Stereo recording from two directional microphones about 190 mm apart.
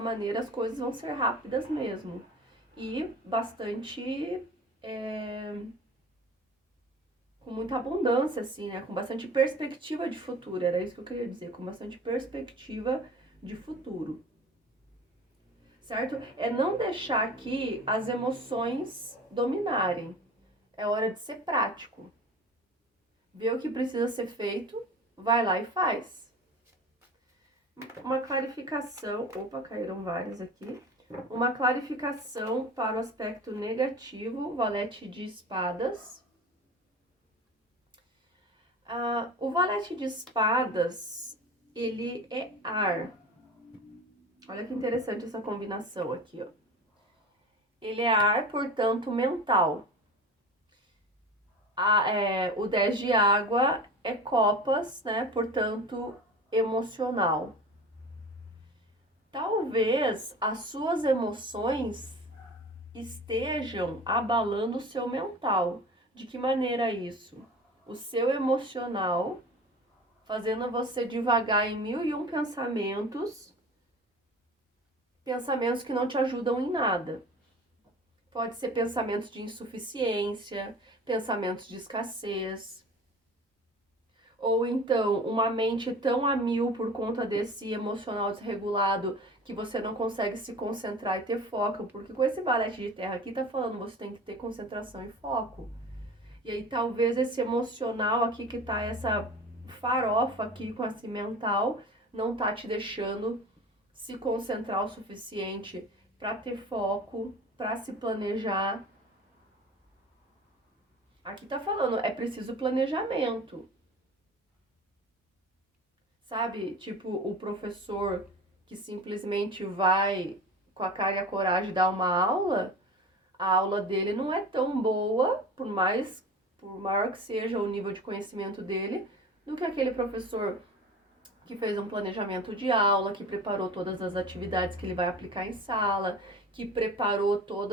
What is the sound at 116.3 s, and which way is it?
A woman's voice, 25° right (ahead or behind).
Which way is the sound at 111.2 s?
25° right (ahead or behind).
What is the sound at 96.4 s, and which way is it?
A woman's voice, 25° right (ahead or behind).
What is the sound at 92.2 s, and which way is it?
A woman's voice, 25° right (ahead or behind).